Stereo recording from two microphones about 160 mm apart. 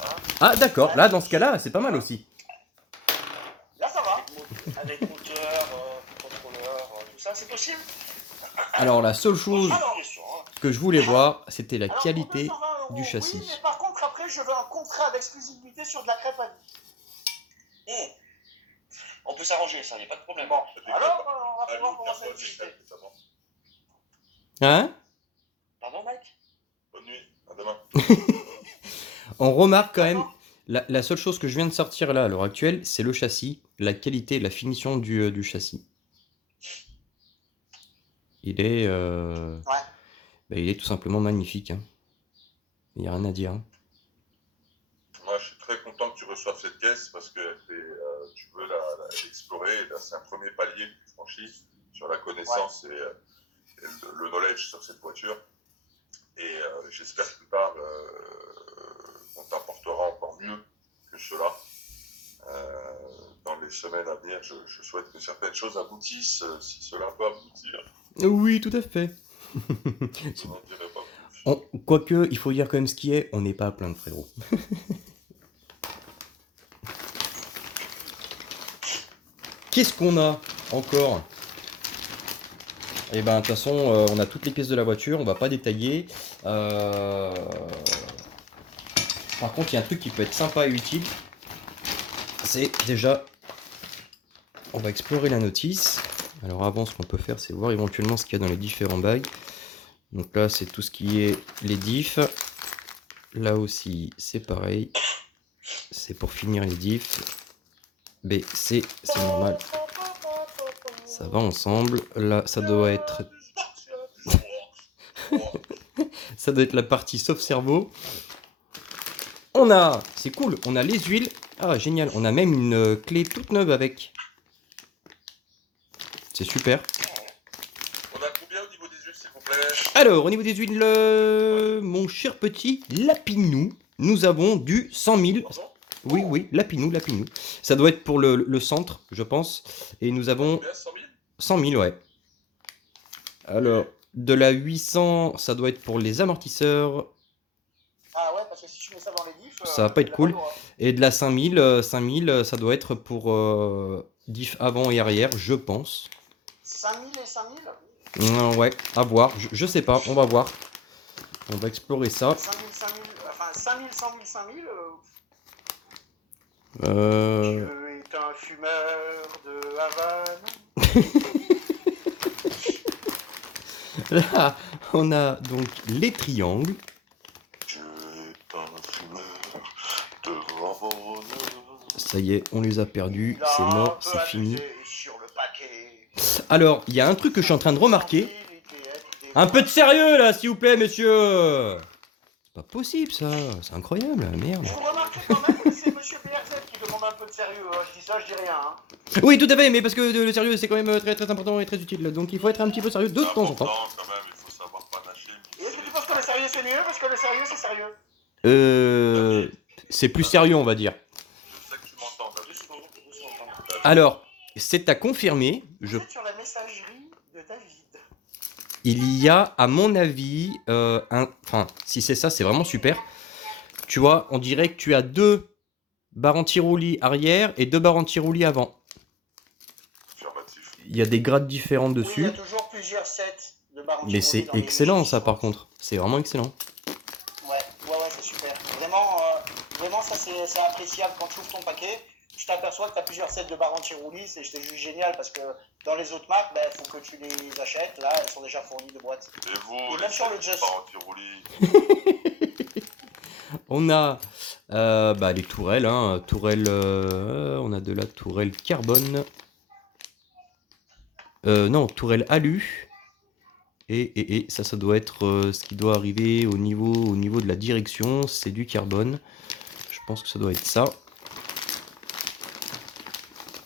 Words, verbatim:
Ah d'accord, là dans ce cas-là, c'est pas mal aussi. Là ça va, avec moteur, euh, contrôleur, euh, tout ça, c'est possible. Alors la seule chose que je voulais voir, c'était la Alors, qualité du châssis. Oui, mais par contre après je veux un contrat d'exclusivité sur de la crêpe à vie. Mmh. On peut s'arranger, ça, il n'y a pas de problème. Bon, alors on va pouvoir commencer à discuter. Hein? Pardon Mike? Bonne nuit, à demain. On remarque quand même, la, la seule chose que je viens de sortir là à l'heure actuelle, c'est le châssis, la qualité, la finition du, euh, du châssis. Il est, euh, ouais. bah, il est tout simplement magnifique. Hein. Il n'y a rien à dire. Hein. Moi, je suis très content que tu reçoives cette caisse parce que euh, tu veux l'explorer. C'est un premier palier que tu franchis sur la connaissance ouais. et, et le, le knowledge sur cette voiture. Et euh, j'espère que plus tard, euh, on t'apportera encore mieux que cela. Euh, dans les semaines à venir, je, je souhaite que certaines choses aboutissent, euh, si cela peut aboutir. Oui, tout à fait. on, quoique, il faut dire quand même ce qui est, on n'est pas à plaindre, frérot. Qu'est-ce qu'on a encore? Eh ben, de toute façon, euh, on a toutes les pièces de la voiture, on va pas détailler. Euh... Par contre, il y a un truc qui peut être sympa et utile. C'est déjà, on va explorer la notice. Alors avant, ce qu'on peut faire, c'est voir éventuellement ce qu'il y a dans les différents bails. Donc là, c'est tout ce qui est les diffs. Là aussi, c'est pareil. C'est pour finir les diffs. B, C, c'est normal. Ça va ensemble. Là, ça doit être... ça doit être la partie sauf cerveau. On a... C'est cool. On a les huiles. Ah, génial. On a même une clé toute neuve avec. C'est super. On a combien au niveau des huiles, s'il vous plaît? Alors, au niveau des huiles, le... mon cher petit Lapinou, nous avons du cent mille. Oui, oui, Lapinou, Lapinou. Ça doit être pour le, le centre, je pense. Et nous avons... cent mille cent mille, ouais. Alors, de la huit cents, ça doit être pour les amortisseurs. Ah ouais, parce que si tu mets ça dans les diffs... Ça euh, va pas être cool. Et de la cinq mille, cinq mille, ça doit être pour euh, diff avant et arrière, je pense. cinq mille et cinq mille mmh, ouais, à voir. Je, je sais pas, on va voir. On va explorer ça. cinq mille, cinq mille, enfin cinq mille, cent mille, cinq mille... Euh... Euh... Tu es un fumeur de Havane. Là, on a donc les triangles. Tu es un fumeur de Havane. Ça y est, on les a perdus. C'est mort, c'est fini. Sur le paquet. Alors, il y a un truc que je suis en train de remarquer. Un peu de sérieux là, s'il vous plaît, messieurs. C'est pas possible ça, c'est incroyable, merde. Vous remarquez quand même que c'est monsieur B R Z qui demande un peu de sérieux, hein. Je dis ça, je dis rien. Hein. Oui, tout à fait, mais parce que le sérieux c'est quand même très très important et très utile, donc il faut être un petit peu sérieux de temps en temps. Quand même, il faut savoir panacher. Et est-ce que tu penses que le sérieux c'est mieux parce que le sérieux c'est sérieux? Euh... C'est plus sérieux on va dire. Je sais que tu m'entends, alors, c'est à confirmer. Je... Vous êtes sur la messagerie de David. Il y a, à mon avis, euh, un... enfin, si c'est ça, c'est vraiment super. Tu vois, on dirait que tu as deux barres anti-roulis arrière et deux barres anti-roulis avant. Il y a des grades différents dessus. Oui, il y a toujours plusieurs sets de barres anti-roulis. Mais c'est excellent, ça, par contre. C'est vraiment excellent. Ouais, ouais, ouais, c'est super. Vraiment, euh, vraiment ça, c'est appréciable quand tu ouvres ton paquet. Tu t'aperçois que tu as plusieurs sets de barres anti-roulis, c'est juste génial parce que dans les autres marques, il bah, faut que tu les achètes. Là, elles sont déjà fournies de boîtes. Et vous, et même sur le Just. Barres anti-roulis. On a euh, bah, les tourelles, hein. Tourelle, euh, on a de la tourelle carbone. Euh, non, tourelle alu. Et, et, et ça, ça doit être euh, ce qui doit arriver au niveau, au niveau de la direction. C'est du carbone. Je pense que ça doit être ça.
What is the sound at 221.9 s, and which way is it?
Speech, 45° left (ahead or behind).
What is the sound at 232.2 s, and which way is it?
Speech, 45° right (ahead or behind).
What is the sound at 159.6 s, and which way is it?
Speech, 40° left (ahead or behind).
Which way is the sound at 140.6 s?
45° right (ahead or behind).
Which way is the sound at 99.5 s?
45° left (ahead or behind).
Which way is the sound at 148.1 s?
45° right (ahead or behind).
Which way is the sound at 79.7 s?
50° left (ahead or behind).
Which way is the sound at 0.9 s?
10° left (ahead or behind).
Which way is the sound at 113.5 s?
45° right (ahead or behind).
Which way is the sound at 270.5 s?
35° left (ahead or behind).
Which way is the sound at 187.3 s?
65° left (ahead or behind).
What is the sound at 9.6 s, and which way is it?
Speech, 45° right (ahead or behind).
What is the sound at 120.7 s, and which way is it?
Speech, 40° left (ahead or behind).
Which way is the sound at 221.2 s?
60° left (ahead or behind).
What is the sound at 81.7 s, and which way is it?
Crumpling, 60° left (ahead or behind).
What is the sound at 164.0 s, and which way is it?
Speech, 45° right (ahead or behind).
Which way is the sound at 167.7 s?
40° right (ahead or behind).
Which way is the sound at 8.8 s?
35° left (ahead or behind).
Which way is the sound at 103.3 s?
40° left (ahead or behind).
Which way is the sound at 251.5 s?
40° left (ahead or behind).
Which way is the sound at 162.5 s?
45° right (ahead or behind).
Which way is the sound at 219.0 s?
90° left.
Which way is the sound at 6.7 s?
45° right (ahead or behind).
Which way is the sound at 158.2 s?
40° left (ahead or behind).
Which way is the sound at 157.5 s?
40° right (ahead or behind).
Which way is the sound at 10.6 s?
35° left (ahead or behind).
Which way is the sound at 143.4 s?
45° left (ahead or behind).